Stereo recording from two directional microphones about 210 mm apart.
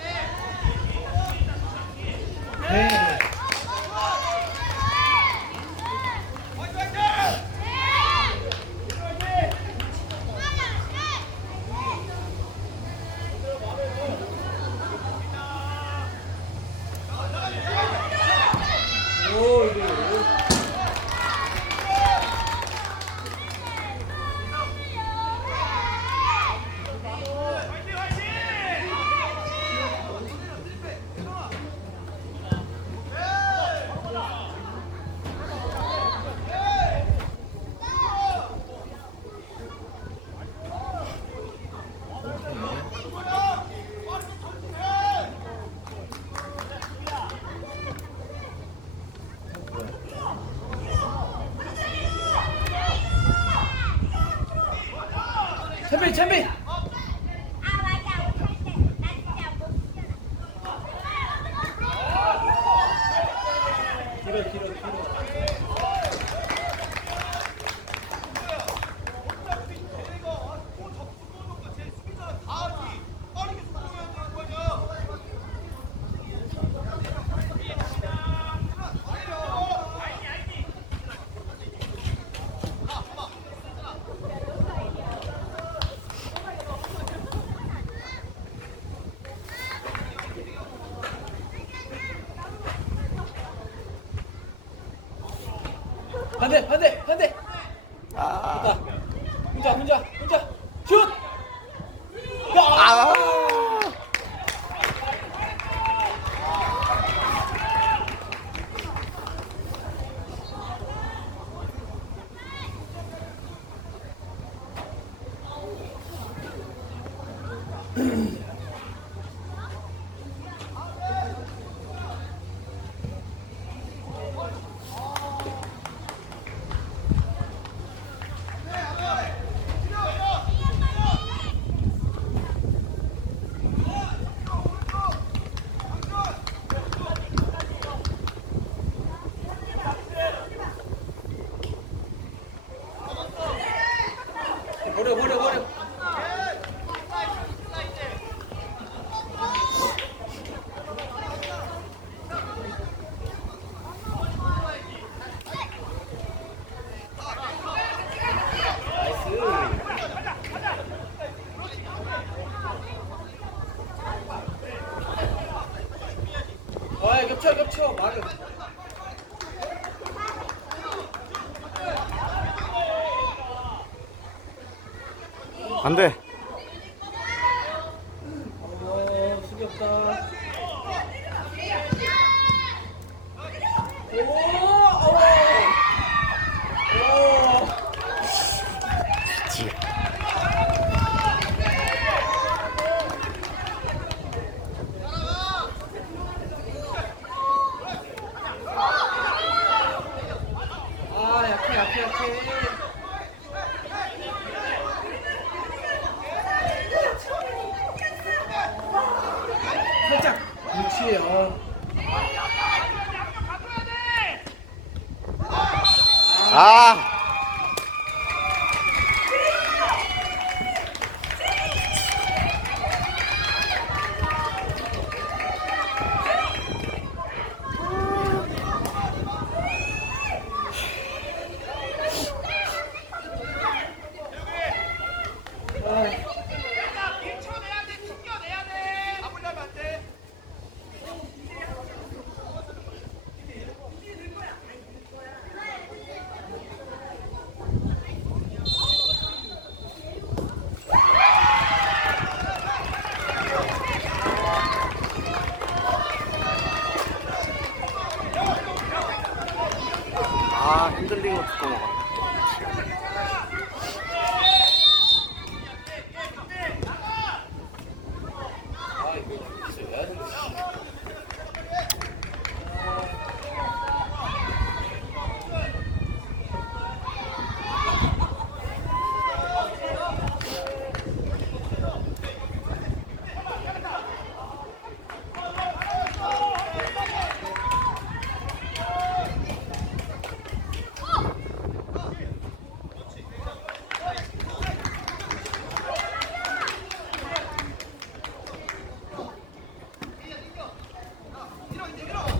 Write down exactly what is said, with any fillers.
네. 챔피 챔피 길어 길어 길어 반대 반대 반대 아 혼자 혼자 혼자 슛 아 버려 버려 버려 나이스 아 겹쳐 겹쳐 말을 안 돼. 오, 수겼다. 오, 오, 오. 지. 아, 약해, 약해, 약해. 살짝 그렇지. 어. 아. 아, 흔들리고 듣고 먹었네. 아, 이거 진짜 해야 되는데.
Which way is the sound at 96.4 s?
45° left (ahead or behind).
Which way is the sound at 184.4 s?
50° left (ahead or behind).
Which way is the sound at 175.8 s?
10° left (ahead or behind).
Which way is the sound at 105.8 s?
30° left (ahead or behind).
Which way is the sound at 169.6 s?
25° right (ahead or behind).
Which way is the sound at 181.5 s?
45° right (ahead or behind).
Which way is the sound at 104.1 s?
35° left (ahead or behind).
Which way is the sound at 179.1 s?
50° left (ahead or behind).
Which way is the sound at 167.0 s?
45° left (ahead or behind).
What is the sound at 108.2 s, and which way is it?
Run, 30° left (ahead or behind).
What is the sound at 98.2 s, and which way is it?
Speech, centre (ahead or behind).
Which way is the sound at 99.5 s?
35° left (ahead or behind).